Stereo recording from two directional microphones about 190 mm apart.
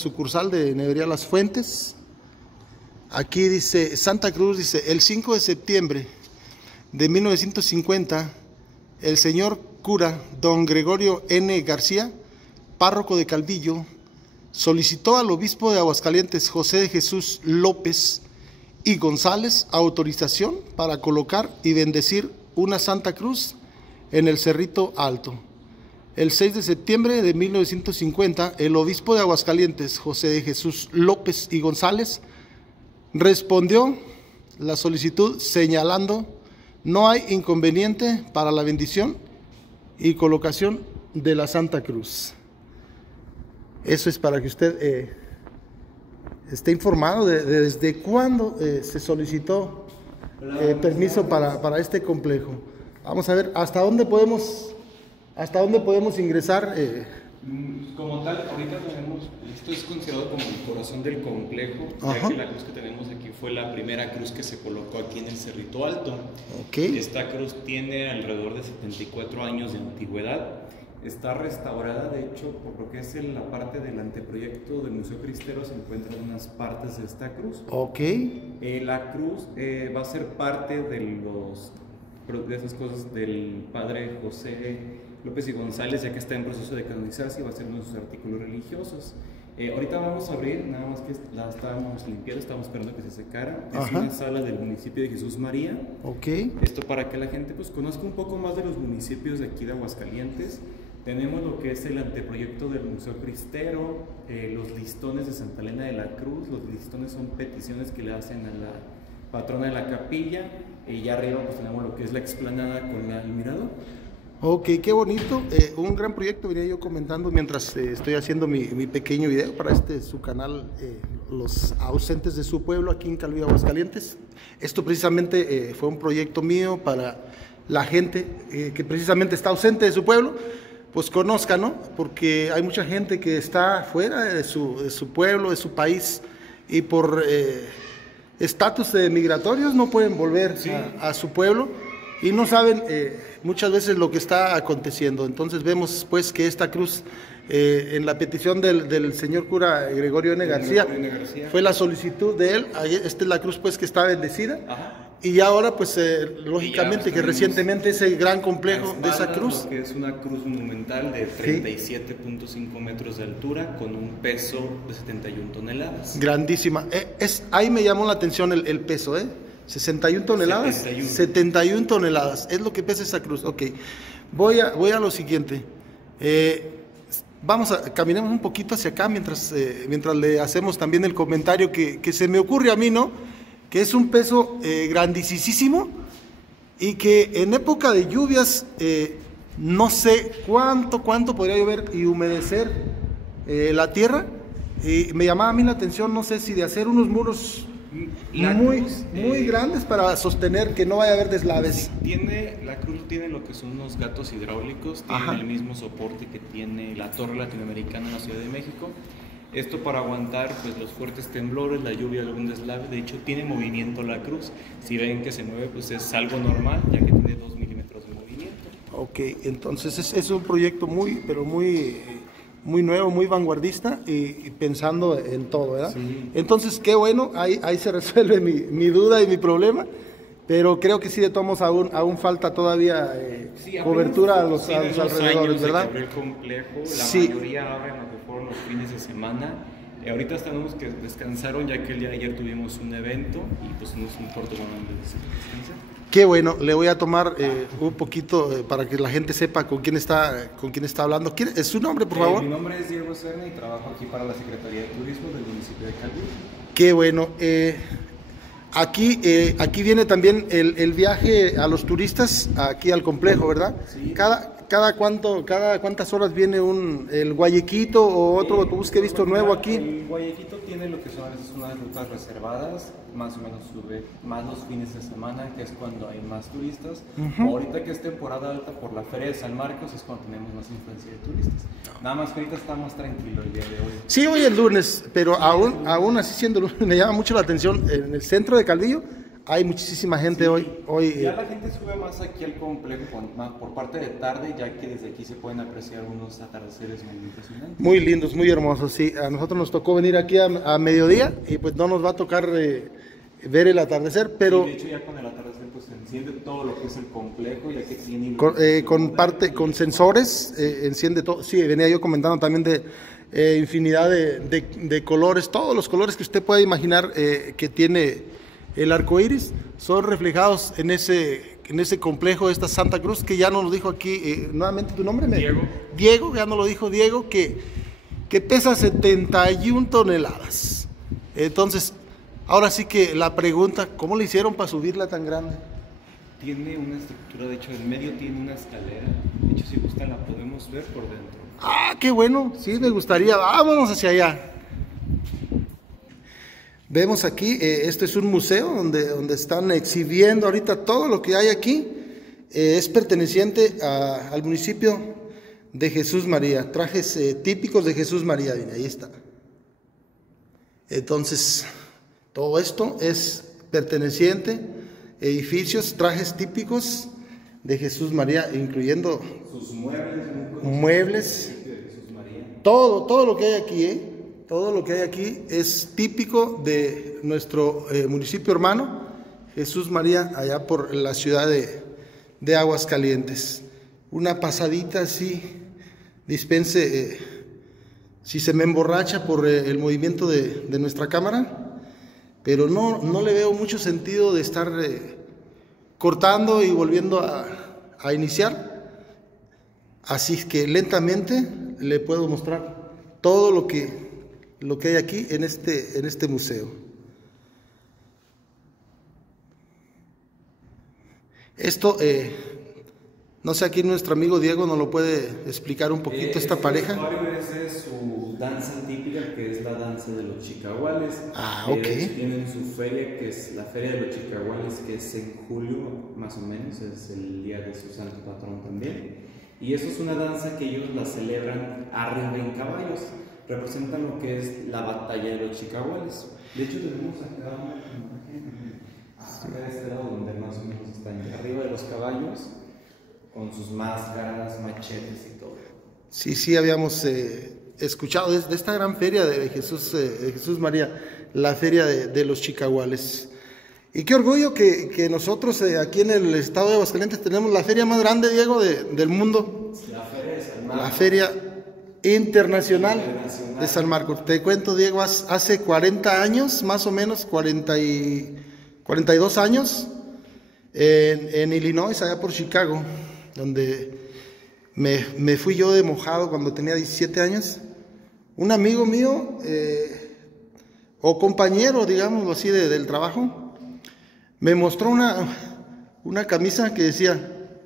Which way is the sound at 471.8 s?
10° left (ahead or behind).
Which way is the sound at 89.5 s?
90° left.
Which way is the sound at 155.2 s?
Centre (ahead or behind).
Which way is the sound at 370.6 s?
10° left (ahead or behind).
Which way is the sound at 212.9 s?
55° left (ahead or behind).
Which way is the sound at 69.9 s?
85° left.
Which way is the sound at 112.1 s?
90° left.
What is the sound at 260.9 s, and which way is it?
A man's voice, 25° left (ahead or behind).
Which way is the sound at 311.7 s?
15° left (ahead or behind).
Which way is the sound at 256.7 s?
10° left (ahead or behind).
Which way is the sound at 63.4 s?
75° left (ahead or behind).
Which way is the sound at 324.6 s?
15° left (ahead or behind).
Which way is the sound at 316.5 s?
25° left (ahead or behind).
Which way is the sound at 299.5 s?
25° left (ahead or behind).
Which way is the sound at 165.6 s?
55° left (ahead or behind).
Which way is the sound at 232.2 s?
5° left (ahead or behind).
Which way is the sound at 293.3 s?
25° left (ahead or behind).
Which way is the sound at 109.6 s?
85° left.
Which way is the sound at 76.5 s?
85° left.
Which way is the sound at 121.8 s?
5° left (ahead or behind).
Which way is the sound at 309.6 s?
5° left (ahead or behind).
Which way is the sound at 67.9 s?
45° left (ahead or behind).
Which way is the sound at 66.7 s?
Centre (ahead or behind).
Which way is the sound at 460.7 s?
5° left (ahead or behind).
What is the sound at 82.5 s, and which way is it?
A man's voice, 90° left.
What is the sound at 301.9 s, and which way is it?
A man's voice, 5° right (ahead or behind).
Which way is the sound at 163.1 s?
60° left (ahead or behind).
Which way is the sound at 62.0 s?
15° left (ahead or behind).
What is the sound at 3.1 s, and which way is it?
A man's voice, 10° left (ahead or behind).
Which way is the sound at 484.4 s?
5° left (ahead or behind).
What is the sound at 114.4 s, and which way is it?
Speech, 5° left (ahead or behind).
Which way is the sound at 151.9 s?
15° left (ahead or behind).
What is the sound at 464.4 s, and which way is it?
A man's voice, 10° left (ahead or behind).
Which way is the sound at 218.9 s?
10° right (ahead or behind).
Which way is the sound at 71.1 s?
80° left.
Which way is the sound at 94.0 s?
85° left.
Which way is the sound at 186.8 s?
5° right (ahead or behind).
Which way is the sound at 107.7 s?
85° left.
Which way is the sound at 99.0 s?
80° left.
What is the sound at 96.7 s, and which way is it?
A man's voice, 80° left.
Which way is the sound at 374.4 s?
10° left (ahead or behind).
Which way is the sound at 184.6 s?
Centre (ahead or behind).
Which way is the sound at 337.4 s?
65° left (ahead or behind).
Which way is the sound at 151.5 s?
Centre (ahead or behind).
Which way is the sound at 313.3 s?
Centre (ahead or behind).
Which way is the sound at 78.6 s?
85° left.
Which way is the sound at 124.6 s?
Centre (ahead or behind).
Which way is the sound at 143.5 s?
Centre (ahead or behind).